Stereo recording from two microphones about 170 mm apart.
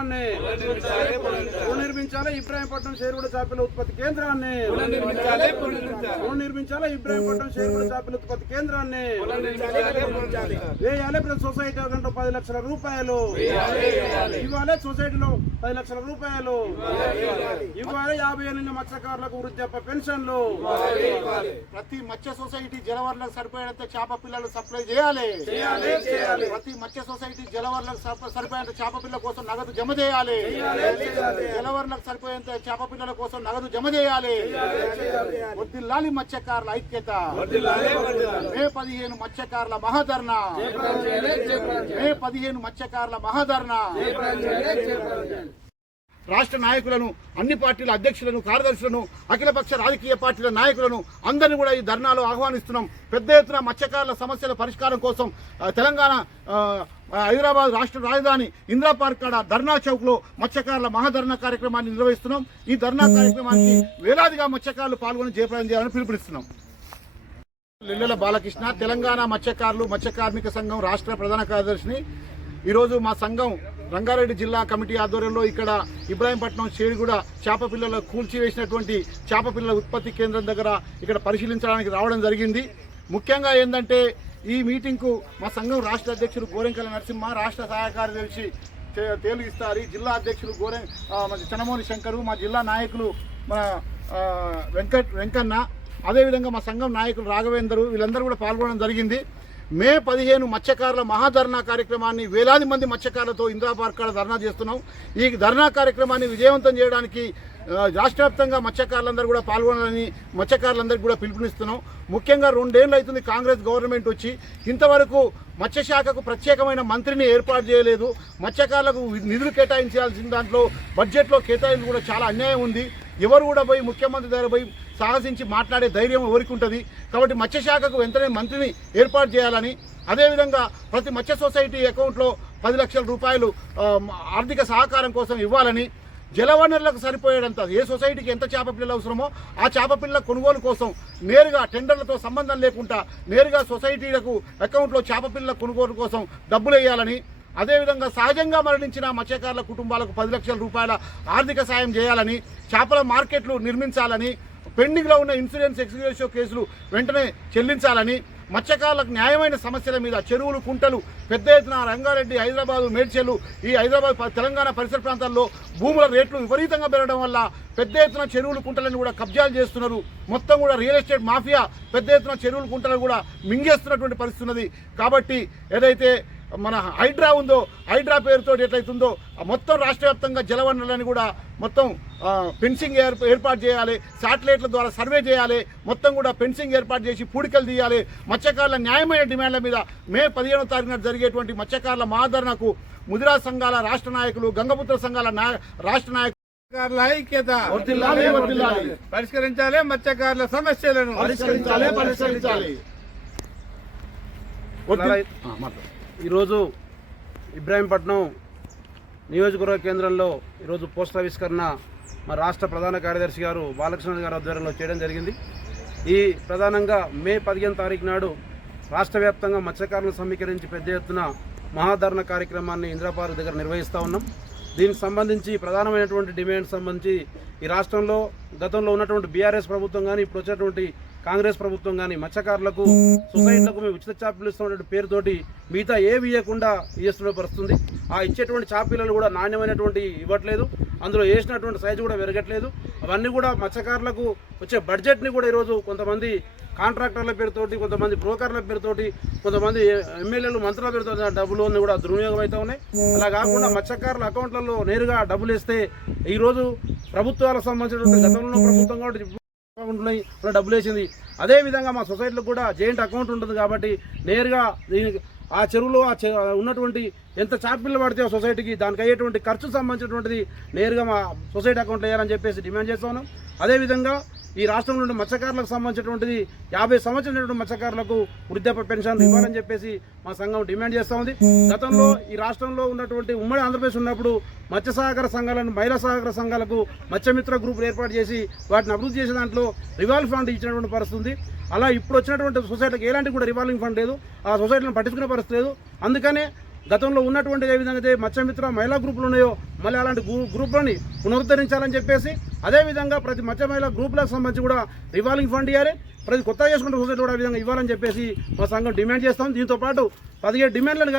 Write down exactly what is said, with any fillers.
పునర్నిర్మించాలి ఇబ్రాహీంపట్నం చేరుగూడ చేపల ఉత్పత్తి కేంద్రాన్ని పునర్నిర్మించాలి ఇబ్రాహీంపట్నం చేరుగూడ చేపల ఉత్పత్తి కేంద్రాన్ని వేయాలి. ప్రతి సొసైటీ ఒక పది లక్షల రూపాయలు ఇవ్వాలి. సొసైటీలో పది లక్షల రూపాయలు ఇవ్వాలి. యాభై ఏళ్ళ మత్స్యకారులకు వృద్ధాప్య పెన్షన్లు. ప్రతి మత్స్య సొసైటీ జలవనరులకు సరిపోయేంత చేప పిల్లలు సప్లై చేయాలి. ప్రతి మత్స్య సొసైటీ జలవనరులకు సరిపోయేంత చేప పిల్లల కోసం నగదు జమ చేయాలి. జలవనరులకు సరిపోయేంత చేప పిల్లల కోసం నగదు జమ చేయాలి. వర్ధిల్లాలి మత్స్యకారుల ఐక్యత. మే పదిహేను మత్స్యకారుల మహాధర్నా. మే పదిహేను మత్స్యకారుల మహాధర్నా. రాష్ట్ర నాయకులను, అన్ని పార్టీల అధ్యక్షులను, కార్యదర్శులను, అఖిలపక్ష రాజకీయ పార్టీల నాయకులను అందరినీ కూడా ఈ ధర్నాలో ఆహ్వానిస్తున్నాం. పెద్ద ఎత్తున మత్స్యకారుల సమస్యల పరిష్కారం కోసం తెలంగాణ హైదరాబాద్ రాష్ట్ర రాజధాని ఇందిరా పార్క్ కాడ ధర్నా చౌక్ లో మత్స్యకారుల మహాధర్నా కార్యక్రమాన్ని నిర్వహిస్తున్నాం. ఈ ధర్నా కార్యక్రమానికి వేలాదిగా మత్స్యకారులు పాల్గొని జయప్రదం చేయాలని పిలుపునిస్తున్నాం. లిల్లెల బాలకృష్ణ, తెలంగాణ మత్స్యకారులు మత్స్య కార్మిక సంఘం రాష్ట్ర ప్రధాన కార్యదర్శిని. ఈరోజు మా సంఘం రంగారెడ్డి జిల్లా కమిటీ ఆధ్వర్యంలో ఇక్కడ ఇబ్రాహీంపట్నం చేరుగూడ చేప పిల్లల కూల్చివేసినటువంటి చేప పిల్లల ఉత్పత్తి కేంద్రం దగ్గర ఇక్కడ పరిశీలించడానికి రావడం జరిగింది. ముఖ్యంగా ఏంటంటే ఈ మీటింగ్కు మా సంఘం రాష్ట్ర అధ్యక్షుడు గోరెంకల నరసింహ, రాష్ట్ర సహాయ కార్యదర్శి తేలు ఇస్తారి, జిల్లా అధ్యక్షుడు గోరె చనమోని శంకరు, మా జిల్లా నాయకులు మన వెంకట్ వెంకన్న, అదేవిధంగా మా సంఘం నాయకులు రాఘవేందరు, వీళ్ళందరూ కూడా పాల్గొనడం జరిగింది. మే పదిహేను మత్స్యకారుల మహాధర్నా కార్యక్రమాన్ని వేలాది మంది మత్స్యకారులతో ఇందిరా పార్క్ కాడ ధర్నా చేస్తున్నాం. ఈ ధర్నా కార్యక్రమాన్ని విజయవంతం చేయడానికి రాష్ట్ర వ్యాప్తంగా మత్స్యకారులందరూ కూడా పాల్గొనాలని మత్స్యకారులందరికీ కూడా పిలుపునిస్తున్నాం. ముఖ్యంగా రెండేళ్ళు అవుతుంది కాంగ్రెస్ గవర్నమెంట్ వచ్చి, ఇంతవరకు మత్స్యశాఖకు ప్రత్యేకమైన మంత్రిని ఏర్పాటు చేయలేదు. మత్స్యకారులకు నిధులు కేటాయించాల్సిన దాంట్లో బడ్జెట్లో కేటాయింపు కూడా చాలా అన్యాయం ఉంది. ఎవరు కూడా పోయి ముఖ్యమంత్రి దగ్గర పోయి సాహసించి మాట్లాడే ధైర్యం ఎవరికి ఉంటుంది. కాబట్టి మత్స్యశాఖకు వెంటనే మంత్రిని ఏర్పాటు చేయాలని, అదేవిధంగా ప్రతి మత్స్య సొసైటీ అకౌంట్లో పది లక్షల రూపాయలు ఆర్థిక సహకారం కోసం ఇవ్వాలని, జలవనరులకు సరిపోయేంత ఏ సొసైటీకి ఎంత చేప పిల్లలు అవసరమో ఆ చేప పిల్లల కొనుగోలు కోసం నేరుగా టెండర్లతో సంబంధం లేకుండా నేరుగా సొసైటీలకు అకౌంట్లో చేప పిల్లల కొనుగోలు కోసం డబ్బులు వేయాలని, అదేవిధంగా సహజంగా మరణించిన మత్స్యకారుల కుటుంబాలకు పది లక్షల రూపాయల ఆర్థిక సాయం చేయాలని, చేపల మార్కెట్లు నిర్మించాలని, పెండింగ్లో ఉన్న ఇన్సూరెన్స్ ఎక్స్గ్రేషియో కేసులు వెంటనే చెల్లించాలని, మత్స్యకారులకు న్యాయమైన సమస్యల మీద చెరువులు, కుంటలు పెద్ద ఎత్తున రంగారెడ్డి, హైదరాబాదు, మేడ్చల్, ఈ హైదరాబాద్ తెలంగాణ పరిసర ప్రాంతాల్లో భూముల రేట్లు విపరీతంగా పెరగడం వల్ల పెద్ద ఎత్తున చెరువులు, కుంటలను కూడా కబ్జాలు చేస్తున్నారు. మొత్తం కూడా రియల్ ఎస్టేట్ మాఫియా పెద్ద ఎత్తున చెరువులు, కుంటలు కూడా మింగేస్తున్నటువంటి పరిస్థితి కాబట్టి ఏదైతే మన హైడ్రా ఉందో హైడ్రా పేరుతో ఎట్లయితుందో మొత్తం రాష్ట్ర వ్యాప్తంగా జలవనరులని కూడా మొత్తం ఫెన్సింగ్ ఏర్పాటు చేయాలి, శాటిలైట్ల ద్వారా సర్వే చేయాలి, మొత్తం కూడా ఫెన్సింగ్ ఏర్పాటు చేసి పూడికలు తీయాలి. మత్స్యకారుల న్యాయమైన డిమాండ్ల మీద మే పదిహేనవ తారీఖున జరిగేటువంటి మత్స్యకారుల మహాధరణకు ముదిరా సంఘాల రాష్ట్ర నాయకులు, గంగపుత్ర సంఘాల రాష్ట్ర నాయకులు ఐక్యత పరిష్కరించాలి, మత్స్యకారుల సమస్యలను పరిష్కరించాలి పరిష్కరించాలి ఈరోజు ఇబ్రాహీంపట్నం నియోజకవర్గ కేంద్రంలో ఈరోజు పోస్టర్ ఆవిష్కరణ మా రాష్ట్ర ప్రధాన కార్యదర్శి గారు బాలకృష్ణ గారి ఆధ్వర్యంలో చేయడం జరిగింది. ఈ ప్రధానంగా మే పదిహేను తారీఖు నాడు రాష్ట్ర వ్యాప్తంగా మత్స్యకారులను సమీకరించి పెద్ద ఎత్తున మహాధరణ కార్యక్రమాన్ని ఇంద్రపార్క్ దగ్గర నిర్వహిస్తూ ఉన్నాం. దీనికి సంబంధించి ప్రధానమైనటువంటి డిమాండ్ సంబంధించి ఈ రాష్ట్రంలో గతంలో ఉన్నటువంటి బీఆర్ఎస్ ప్రభుత్వం కానీ ఇప్పుడు వచ్చేటువంటి కాంగ్రెస్ ప్రభుత్వం కానీ మత్స్యకారులకు సొసైటీలకు మేము ఉచిత చాపీలు ఇస్తున్నటువంటి పేరుతోటి మిగతా ఏవి ఇవ్వకుండా ఇస్తున్న పరిస్థితుంది. ఆ ఇచ్చేటువంటి చాపీలను కూడా నాణ్యమైనటువంటి ఇవ్వట్లేదు, అందులో వేసినటువంటి సైజు కూడా పెరగట్లేదు. అవన్నీ కూడా మత్స్యకారులకు వచ్చే బడ్జెట్ని కూడా ఈరోజు కొంతమంది కాంట్రాక్టర్ల పేరుతోటి, కొంతమంది బ్రోకర్ల పేరుతోటి, కొంతమంది ఎమ్మెల్యేలు మంత్రుల పేరుతో డబ్బులు అన్నీ కూడా దుర్వినియోగం అవుతూ ఉన్నాయి. అలా కాకుండా మత్స్యకారుల అకౌంట్లలో నేరుగా డబ్బులు వేస్తే ఈరోజు ప్రభుత్వాలకు సంబంధించినటువంటి గతంలో ప్రభుత్వం కాబట్టి ఉంటున్నాయి డబ్బులు వేసింది. అదేవిధంగా మా సొసైటీలో కూడా జాయింట్ అకౌంట్ ఉంటుంది కాబట్టి నేరుగా దీనికి ఆ చెరువులో ఆ ఉన్నటువంటి ఎంత చాపీలు పడితే ఆ సొసైటీకి దానికి అయ్యేటువంటి ఖర్చు సంబంధించినటువంటిది నేరుగా మా సొసైటీ అకౌంట్లో వేయాలని చెప్పేసి డిమాండ్ చేస్తా ఉన్నాం. అదేవిధంగా ఈ రాష్ట్రంలో నుండి మత్స్యకారులకు సంబంధించినటువంటిది యాభై సంవత్సరాల మత్స్యకారులకు వృద్ధాప్య పెన్షన్ ఇవ్వాలని చెప్పేసి మా సంఘం డిమాండ్ చేస్తూ ఉంది. గతంలో ఈ రాష్ట్రంలో ఉన్నటువంటి ఉమ్మడి ఆంధ్రప్రదేశ్ ఉన్నప్పుడు మత్స్య సహకార సంఘాలను, మహిళా సహకార సంఘాలకు మత్స్యమిత్ర గ్రూపులు ఏర్పాటు చేసి వాటిని అభివృద్ధి చేసే దాంట్లో రివాల్వ్ ఫండ్ ఇచ్చినటువంటి పరిస్థితి ఉంది. అలా ఇప్పుడు వచ్చినటువంటి సొసైటీకి ఎలాంటి కూడా రివాల్వింగ్ ఫండ్ లేదు, ఆ సొసైటీలను పట్టించుకునే పరిస్థితి లేదు. అందుకనే గతంలో ఉన్నటువంటి ఏ విధంగా అయితే మత్స్యమిత్ర మహిళా గ్రూపులు ఉన్నాయో మళ్ళీ అలాంటి గ్రూపులని పునరుద్ధరించాలని చెప్పేసి, అదేవిధంగా ప్రతి మత్స్య మహిళా గ్రూపులకు సంబంధించి కూడా రివాల్వింగ్ ఫండ్ ఇవ్వాలి, ప్రతి కొత్తగా చేసుకుంటే సొసైటీ కూడా ఆ విధంగా ఇవ్వాలని చెప్పేసి మా సంఘం డిమాండ్ చేస్తాం. దీంతో పాటు పదిహేడు డిమాండ్లను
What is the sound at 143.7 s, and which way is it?
A man's voice, 5° right (ahead or behind).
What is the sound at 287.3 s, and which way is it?
Speech, 5° left (ahead or behind).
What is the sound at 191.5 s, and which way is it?
A man's voice, 5° right (ahead or behind).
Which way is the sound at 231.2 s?
Centre (ahead or behind).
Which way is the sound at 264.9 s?
35° left (ahead or behind).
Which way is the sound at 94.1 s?
10° right (ahead or behind).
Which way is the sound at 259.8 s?
25° right (ahead or behind).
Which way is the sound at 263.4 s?
5° left (ahead or behind).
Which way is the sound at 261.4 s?
15° right (ahead or behind).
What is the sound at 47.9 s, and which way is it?
Speech, 40° left (ahead or behind).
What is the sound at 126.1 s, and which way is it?
A man's voice, 15° left (ahead or behind).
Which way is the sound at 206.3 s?
5° left (ahead or behind).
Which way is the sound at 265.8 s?
40° left (ahead or behind).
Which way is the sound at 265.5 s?
20° left (ahead or behind).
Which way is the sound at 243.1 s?
Centre (ahead or behind).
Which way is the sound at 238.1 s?
5° left (ahead or behind).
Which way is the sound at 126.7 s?
5° right (ahead or behind).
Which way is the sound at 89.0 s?
10° left (ahead or behind).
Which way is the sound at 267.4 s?
15° left (ahead or behind).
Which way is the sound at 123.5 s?
Centre (ahead or behind).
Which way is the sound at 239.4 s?
Centre (ahead or behind).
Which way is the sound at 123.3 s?
15° left (ahead or behind).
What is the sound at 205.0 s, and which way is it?
A man's voice, 5° left (ahead or behind).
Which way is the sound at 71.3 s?
Centre (ahead or behind).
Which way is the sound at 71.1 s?
20° left (ahead or behind).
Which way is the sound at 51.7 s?
Centre (ahead or behind).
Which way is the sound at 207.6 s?
5° left (ahead or behind).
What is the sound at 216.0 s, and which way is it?
A man's voice, centre (ahead or behind).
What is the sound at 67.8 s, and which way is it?
Speech, 5° left (ahead or behind).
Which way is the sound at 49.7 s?
40° left (ahead or behind).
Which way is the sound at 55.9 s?
25° right (ahead or behind).